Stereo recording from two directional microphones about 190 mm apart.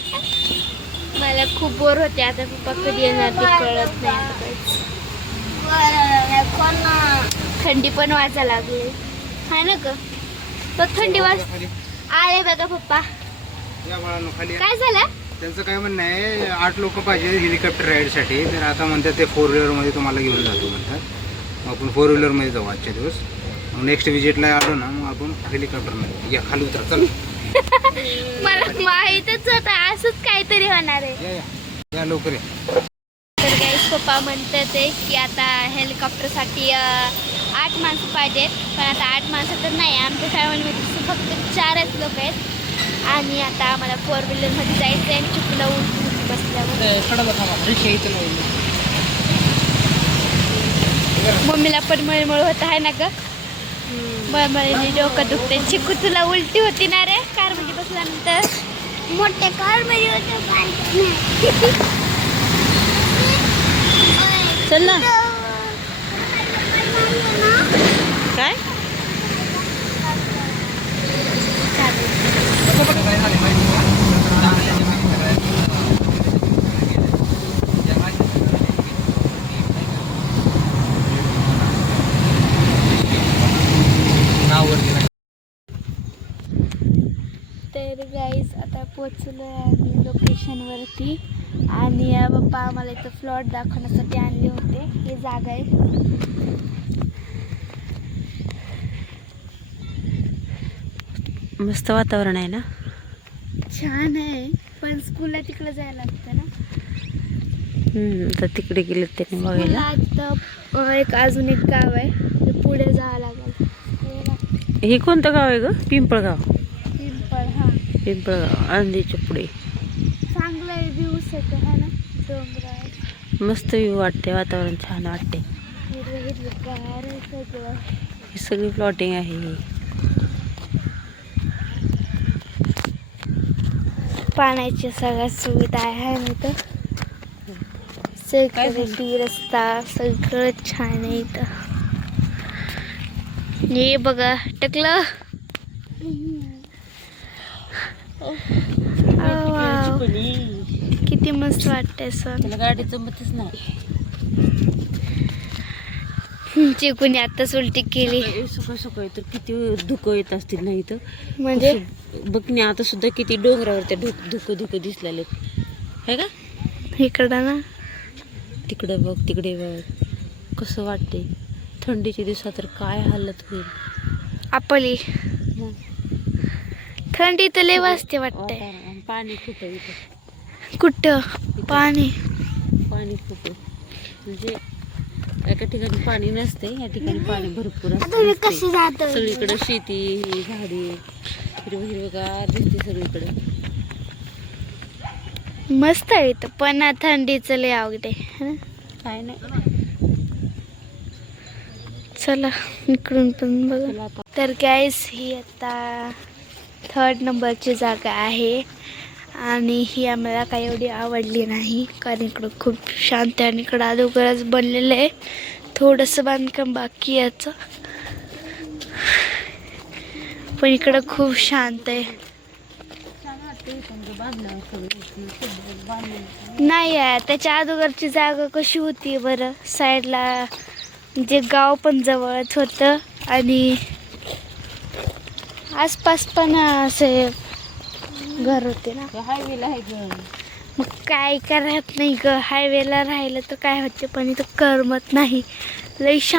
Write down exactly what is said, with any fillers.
मला खूप बोर होते आता. पप्पा कधी येणार ते कळत नाही. थंडी पण वाजायला लागली हाय ना ग. तो थंडी वाज आले बघा पप्पा. काय झालं त्यांचं काय म्हणणं आहे, आठ लोक पाहिजे हेलिकॉप्टर राईडसाठी. तर आता म्हणतात ते फोर व्हीलरमध्ये तुम्हाला घेऊन जातो म्हणतात. मग आपण फोर व्हीलरमध्ये जाऊ आजच्या दिवस. मग नेक्स्ट विजिटला आलो ना मग आपण हेलिकॉप्टरमध्ये. या खाली उतरा चल. मला माहीतच होतं असंच काहीतरी होणार आहे. या लवकर. तर गाईस पप्पा म्हणतात की आता हेलिकॉप्टरसाठी आठ माणसं पाहिजेत. पण आता आठ माणसं तर नाही, आमच्या फॅमिलीमध्ये फक्त चारच लोक आहेत. आणि आता आम्हाला फोर व्हीलरमध्ये जायचं आहे. चुकलं उलटून बसल्यावर मम्मीला पण मळमळ होत आहे ना ग. मळमळीने डोकं दुखते. चिकू तुला उलटी होती ना रे कारमध्ये बसल्यानंतर. मोठ्या कारमध्ये होते. चल ना. काय तर गाईज आता पोचलो आहे आम्ही लोकेशनवरती. आणि पप्पा आम्हाला इथं फ्लॉट दाखवण्यासाठी आणले होते. हे जागा आहे. मस्त वातावरण आहे ना. छान आहे पण स्कूलला तिकडे जायला लागतं ना. तर तिकडे गेले ते बघायला. आता एक अजून एक गाव आहे ते पुढे जावं लागेल. हे कोणतं गाव आहे ग? पिंपळगाव. पिंपळ हा पिंपळगाव आंधीच्या पुढे. चांगलं आहे व्ह्यूज येतो हा ना. डोंगराळ मस्त व्ह्यू वाटते. वातावरण छान वाटते. हिरवं हिरवं सगळं. ही सगळी प्लॉटिंग आहे. पाण्याची सगळ्या सुविधा आहे इथं. सगळीकडे रस्ता सगळं छान आहे इथं. हे बघा टकलं. किती मस्त वाटतंय सर. गाडी जमतच नाही. चिकूने आताच उलटी केली. सकाळ सकाळी तर किती धुकं येत असतील ना इथं. म्हणजे बघणे आता सुद्धा किती डोंगरावर धुक धुकं धुकं दिसलेले आहे का. इकडं ना तिकडं बघ तिकडे बघ कसं वाटते. थंडीच्या दिवसात तर काय हालत होईल आपली. थंडी तर लय वाजते वाटते. पाणी कुठं इथं कुठं पाणी पाणी कुठं म्हणजे एका ठिकाणी पाणी नसते. या ठिकाणी पाणी भरपूर असते. सगळीकडे शेती ही झाडी हिरवं हिरवगार दिसते सगळीकडे. मस्त आहे इथं पण थंडीचं लय अवघड आहे. काय नाही चला इकडून पण बघा. तर गाईस ही आता थर्ड नंबरची जागा आहे. आणि ही आम्हाला काही एवढी आवडली नाही कारण इकडं खूप शांत आहे. आणि इकडं अगोदरच बनलेलं आहे. थोडंसं बांधकाम बाकी याचं पण इकडं खूप शांत आहे. नाही आहे त्याच्या अगोदरची जागा कशी होती बरं. साईडला जे गाव पण जवळच होतं आणि आसपास पण असे घर होते ना. हायवेला आहे घर मग काय करत नाही ग. हायवेला राहिलं तर काय होते पण इथं करमत नाही. लई शांत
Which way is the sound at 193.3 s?
45° right (ahead or behind).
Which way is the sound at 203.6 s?
15° right (ahead or behind).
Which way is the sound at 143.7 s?
5° right (ahead or behind).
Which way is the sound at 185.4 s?
70° left (ahead or behind).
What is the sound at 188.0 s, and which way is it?
Speech, 15° right (ahead or behind).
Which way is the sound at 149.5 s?
5° left (ahead or behind).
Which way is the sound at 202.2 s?
5° left (ahead or behind).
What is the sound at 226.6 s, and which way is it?
Speech, centre (ahead or behind).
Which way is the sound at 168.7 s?
45° left (ahead or behind).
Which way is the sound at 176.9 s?
10° left (ahead or behind).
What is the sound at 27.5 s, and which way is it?
A woman's voice, 5° left (ahead or behind).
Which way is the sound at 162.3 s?
65° left (ahead or behind).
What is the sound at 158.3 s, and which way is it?
Speech, 70° left (ahead or behind).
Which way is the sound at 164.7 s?
40° left (ahead or behind).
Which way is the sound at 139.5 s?
Centre (ahead or behind).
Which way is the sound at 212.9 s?
5° left (ahead or behind).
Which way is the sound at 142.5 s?
Centre (ahead or behind).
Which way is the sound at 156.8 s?
5° right (ahead or behind).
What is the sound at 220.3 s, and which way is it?
A woman's voice, 5° left (ahead or behind).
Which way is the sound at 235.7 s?
15° left (ahead or behind).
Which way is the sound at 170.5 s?
25° left (ahead or behind).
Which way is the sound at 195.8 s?
Centre (ahead or behind).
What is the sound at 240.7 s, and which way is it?
Speech, 15° left (ahead or behind).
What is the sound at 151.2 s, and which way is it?
A woman's voice, centre (ahead or behind).